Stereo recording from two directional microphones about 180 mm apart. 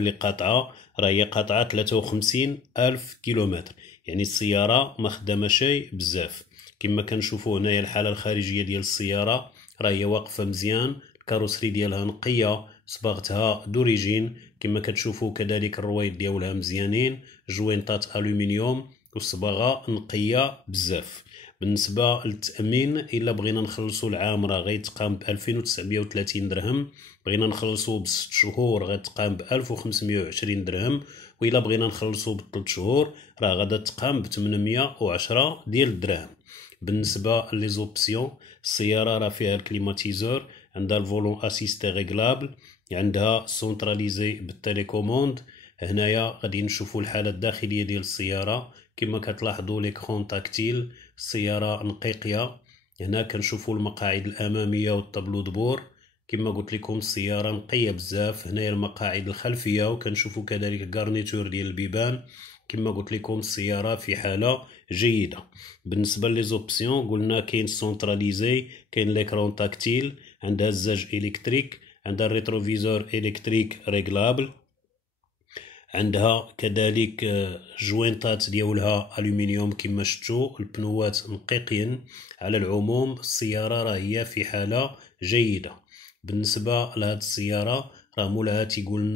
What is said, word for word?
اللي قاطعه راهي قاطعه ثلاثة وخمسين ألف كيلومتر، يعني السياره ما خدامه شي بزاف. كما كنشوفوا هنايا الحاله الخارجيه ديال السياره راهي واقفه مزيان، الكاروسري ديالها نقيه، صباغتها دوريجين. كما كتشوفوا كذلك الرويد ديالها مزيانين، جوينطات الومنيوم والصباغه نقيه بزاف. بالنسبه للتامين الا بغينا نخلصوا العام راه غيتقام ب ألفين وتسعمائة وثلاثين درهم، بغينا نخلصوا بست شهور غتقام ب ألف وخمسمائة وعشرين درهم، والا بغينا نخلصوا بثلاث شهور راه غادا تقام ب ثمانمائة وعشرة ديال الدراهم. بالنسبه لي زوبسيون السياره راه فيها الكليماتيزور، عندها الفولون اسيستي ريغلابل، عندها سونتراليزي بالتليكوموند. هنايا غادي نشوفوا الحاله الداخليه ديال السياره، كما كتلاحظوا ليكرون تاكتيل، السياره نقيقيه. هنا كنشوفوا المقاعد الاماميه والطابلو دبور، كما قلت لكم السياره نقيه بزاف. هنايا المقاعد الخلفيه، وكنشوفوا كذلك الكارنيتور ديال البيبان. كما قلت لكم السياره في حاله جيده. بالنسبه لي زوبسيون قلنا كاين سونتراليزي، كاين ليكرون تاكتيل، عندها الزاج الكتريك، عندها الريتروفيزور الكتريك ريغلابل، عندها كذلك جوينطات ديالها الومنيوم كما شفتوا، البنوات نقيقين. على العموم السياره راه هي في حاله جيده. بالنسبه لهاد السياره راه مولاها تيقول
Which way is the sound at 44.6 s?
25° left (ahead or behind).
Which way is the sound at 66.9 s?
25° left (ahead or behind).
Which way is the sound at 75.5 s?
25° left (ahead or behind).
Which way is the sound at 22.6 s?
20° left (ahead or behind).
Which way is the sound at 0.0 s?
25° left (ahead or behind).